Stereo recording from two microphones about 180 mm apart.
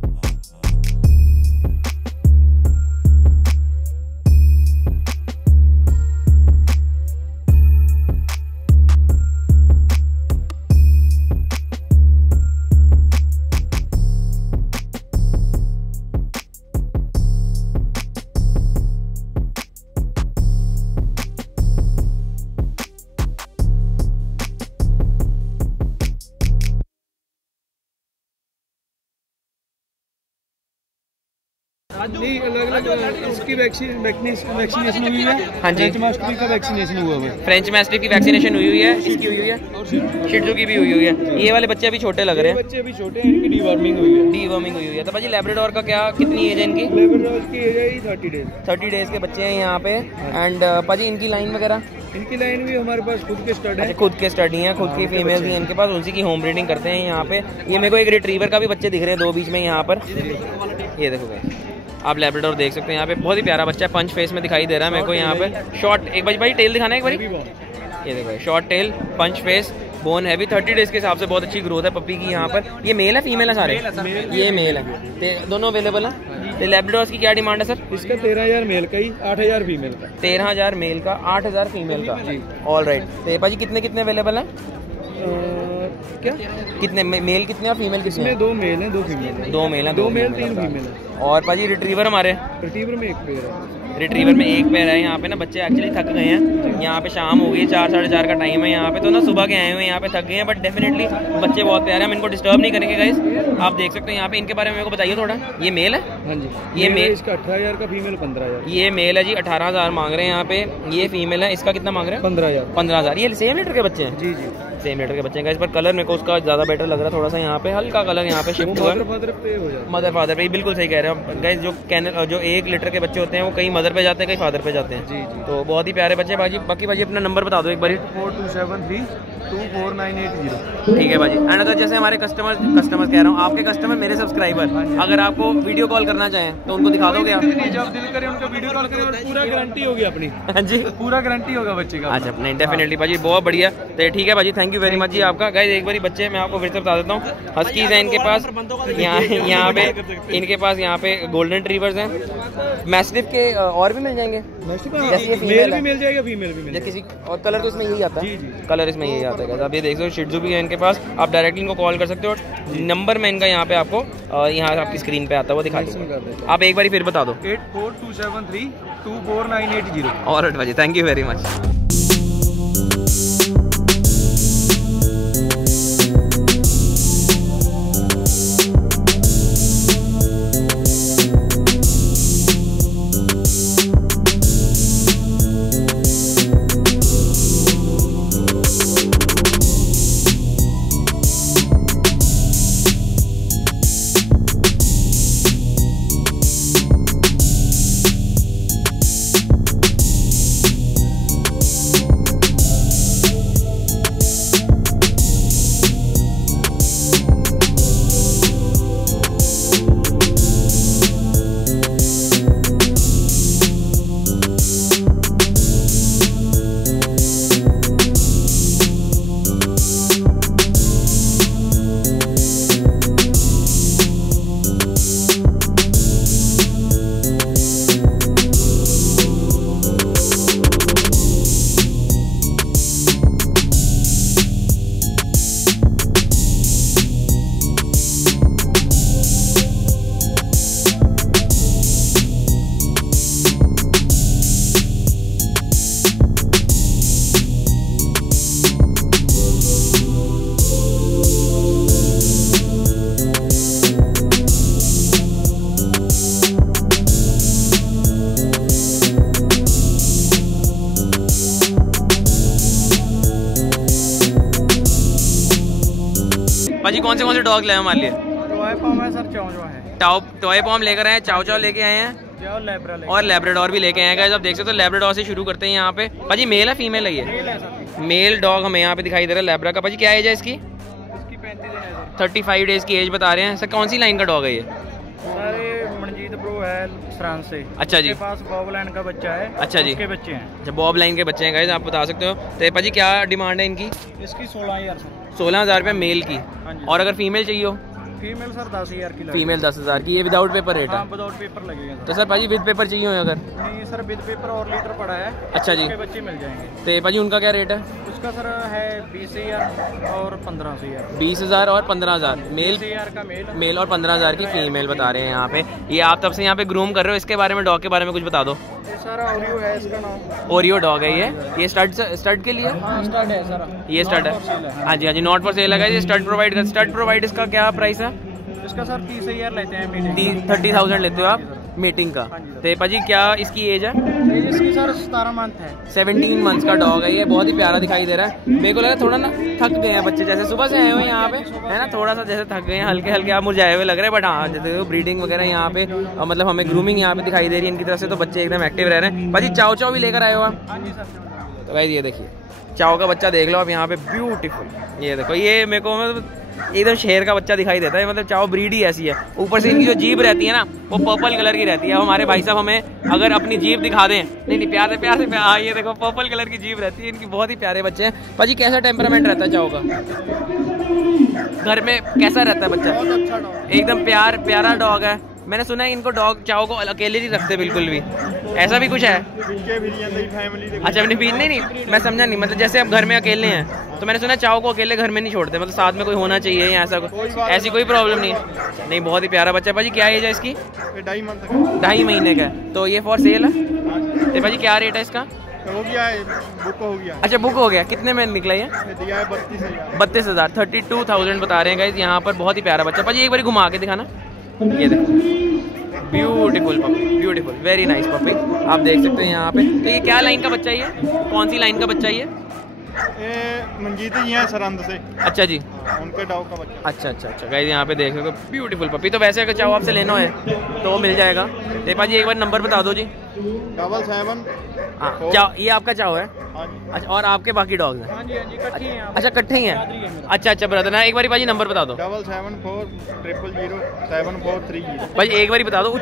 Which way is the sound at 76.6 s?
10° right (ahead or behind).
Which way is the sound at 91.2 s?
20° right (ahead or behind).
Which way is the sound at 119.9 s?
15° right (ahead or behind).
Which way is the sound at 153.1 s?
15° right (ahead or behind).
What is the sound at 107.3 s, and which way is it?
Speech, 45° right (ahead or behind).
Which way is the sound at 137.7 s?
5° right (ahead or behind).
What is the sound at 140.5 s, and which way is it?
A man's voice, 20° right (ahead or behind).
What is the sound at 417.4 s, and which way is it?
Speech, 5° right (ahead or behind).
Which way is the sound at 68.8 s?
Centre (ahead or behind).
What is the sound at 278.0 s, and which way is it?
Speech, 5° right (ahead or behind).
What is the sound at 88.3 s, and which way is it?
Speech, 55° right (ahead or behind).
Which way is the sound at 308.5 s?
15° right (ahead or behind).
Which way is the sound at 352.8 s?
15° right (ahead or behind).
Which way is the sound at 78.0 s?
50° right (ahead or behind).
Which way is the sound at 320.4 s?
15° right (ahead or behind).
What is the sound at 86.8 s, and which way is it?
Speech, 15° right (ahead or behind).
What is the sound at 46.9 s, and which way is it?
A man's voice, 45° right (ahead or behind).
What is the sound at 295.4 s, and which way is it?
Speech, centre (ahead or behind).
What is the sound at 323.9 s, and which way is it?
A man's voice, 10° right (ahead or behind).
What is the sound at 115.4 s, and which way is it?
A man's voice, 10° right (ahead or behind).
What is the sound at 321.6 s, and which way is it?
Speech, 15° right (ahead or behind).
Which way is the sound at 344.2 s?
15° right (ahead or behind).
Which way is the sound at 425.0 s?
10° right (ahead or behind).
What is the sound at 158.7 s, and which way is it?
A man's voice, 5° right (ahead or behind).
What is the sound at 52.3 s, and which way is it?
Speech, 55° right (ahead or behind).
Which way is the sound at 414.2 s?
5° left (ahead or behind).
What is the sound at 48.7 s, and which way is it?
Speech, 10° right (ahead or behind).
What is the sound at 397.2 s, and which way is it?
Speech, 15° right (ahead or behind).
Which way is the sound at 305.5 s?
25° right (ahead or behind).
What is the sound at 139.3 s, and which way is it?
A man's voice, 45° right (ahead or behind).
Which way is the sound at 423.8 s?
25° left (ahead or behind).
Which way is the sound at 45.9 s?
5° right (ahead or behind).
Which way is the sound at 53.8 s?
15° right (ahead or behind).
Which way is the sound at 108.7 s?
5° right (ahead or behind).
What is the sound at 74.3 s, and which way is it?
Speech, 25° right (ahead or behind).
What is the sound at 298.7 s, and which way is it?
Speech, 15° right (ahead or behind).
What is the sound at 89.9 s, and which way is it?
Speech, 50° right (ahead or behind).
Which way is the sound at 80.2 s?
10° right (ahead or behind).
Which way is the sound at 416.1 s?
Centre (ahead or behind).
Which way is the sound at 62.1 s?
Centre (ahead or behind).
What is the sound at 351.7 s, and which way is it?
A man's voice, 30° right (ahead or behind).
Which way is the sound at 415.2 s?
10° right (ahead or behind).